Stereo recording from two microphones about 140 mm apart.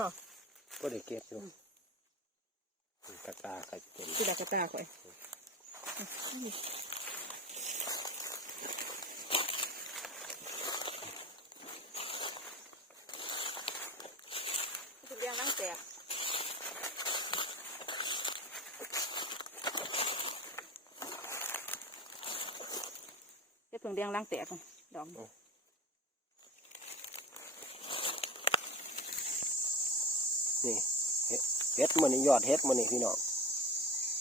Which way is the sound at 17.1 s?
35° left (ahead or behind).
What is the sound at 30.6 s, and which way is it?
Cricket, centre (ahead or behind).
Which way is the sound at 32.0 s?
Centre (ahead or behind).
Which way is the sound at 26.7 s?
45° left (ahead or behind).